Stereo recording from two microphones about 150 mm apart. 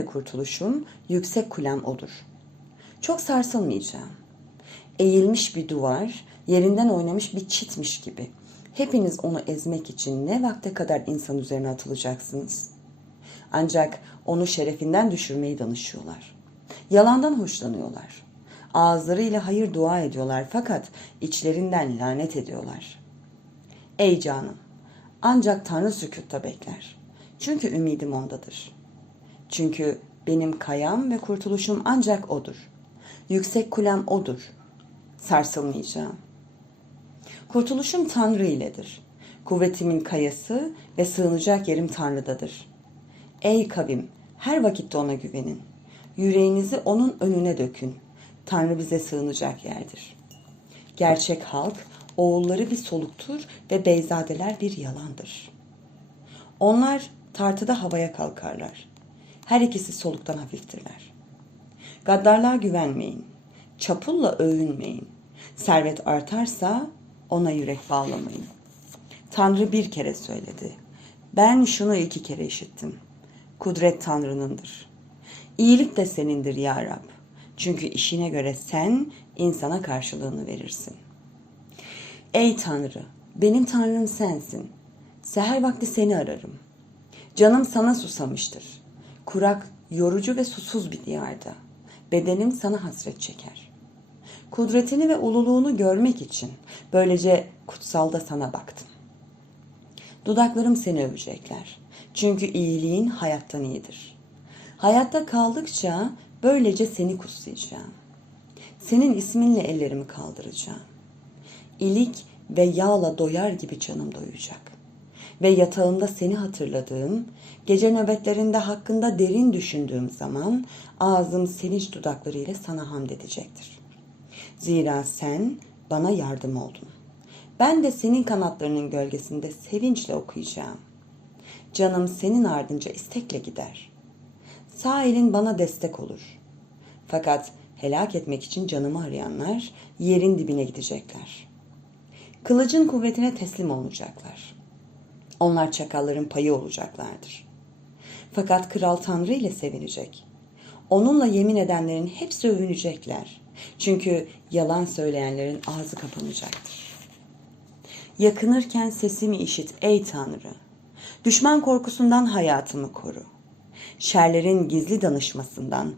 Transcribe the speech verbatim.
kurtuluşum yüksek kulem odur. Çok sarsılmayacağım. Eğilmiş bir duvar, yerinden oynamış bir çitmiş gibi. Hepiniz onu ezmek için ne vakte kadar insan üzerine atılacaksınız? Ancak onu şerefinden düşürmeyi danışıyorlar. Yalandan hoşlanıyorlar. Ağızlarıyla hayır dua ediyorlar fakat içlerinden lanet ediyorlar. Ey canım, ancak Tanrı sükûtta bekler. Çünkü ümidim ondadır. Çünkü benim kayam ve kurtuluşum ancak odur. Yüksek kulem odur. Sarsılmayacağım. Kurtuluşum Tanrı iledir. Kuvvetimin kayası ve sığınacak yerim Tanrı'dadır. Ey kavim, her vakitte ona güvenin. Yüreğinizi onun önüne dökün. Tanrı bize sığınacak yerdir. Gerçek halk, oğulları bir soluktur ve beyzadeler bir yalandır. Onlar tartıda havaya kalkarlar. Her ikisi soluktan hafiftirler. Gaddarlığa güvenmeyin. Çapulla övünmeyin. Servet artarsa ona yürek bağlamayın. Tanrı bir kere söyledi. Ben şunu iki kere işittim. Kudret Tanrı'nındır. İyilik de senindir ya Rab. Çünkü işine göre sen insana karşılığını verirsin. Ey Tanrı, benim Tanrım sensin. Seher vakti seni ararım. Canım sana susamıştır. Kurak, yorucu ve susuz bir diyarda. Bedenim sana hasret çeker. Kudretini ve ululuğunu görmek için böylece kutsalda sana baktım. Dudaklarım seni övecekler. Çünkü iyiliğin hayattan iyidir. Hayatta kaldıkça böylece seni kutsayacağım. Senin isminle ellerimi kaldıracağım. İlik ve yağla doyar gibi canım doyacak. Ve yatağımda seni hatırladığım, gece nöbetlerinde hakkında derin düşündüğüm zaman ağzım sevinç dudaklarıyla sana hamd edecektir. Zira sen bana yardım oldun. Ben de senin kanatlarının gölgesinde sevinçle okuyacağım. Canım senin ardınca istekle gider. Sağ elin bana destek olur. Fakat helak etmek için canımı arayanlar yerin dibine gidecekler. Kılıcın kuvvetine teslim olacaklar. Onlar çakalların payı olacaklardır. Fakat Kral Tanrı ile sevinecek. Onunla yemin edenlerin hepsi övünecekler. Çünkü yalan söyleyenlerin ağzı kapanacaktır. Yakınırken sesimi işit ey Tanrı. Düşman korkusundan hayatımı koru. Şerlerin gizli danışmasından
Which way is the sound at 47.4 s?
30° left (ahead or behind).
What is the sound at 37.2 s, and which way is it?
A woman's voice, 30° left (ahead or behind).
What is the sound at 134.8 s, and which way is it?
Speech, 30° left (ahead or behind).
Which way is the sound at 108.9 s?
30° left (ahead or behind).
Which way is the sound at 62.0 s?
35° left (ahead or behind).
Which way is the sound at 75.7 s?
25° left (ahead or behind).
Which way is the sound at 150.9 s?
30° left (ahead or behind).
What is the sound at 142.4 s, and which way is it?
Speech, 30° left (ahead or behind).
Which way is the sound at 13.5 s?
25° left (ahead or behind).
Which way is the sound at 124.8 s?
35° left (ahead or behind).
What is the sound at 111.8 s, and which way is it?
Speech, 30° left (ahead or behind).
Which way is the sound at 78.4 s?
50° left (ahead or behind).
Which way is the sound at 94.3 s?
25° left (ahead or behind).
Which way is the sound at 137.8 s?
35° left (ahead or behind).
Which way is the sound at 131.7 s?
30° left (ahead or behind).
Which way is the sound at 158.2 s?
25° left (ahead or behind).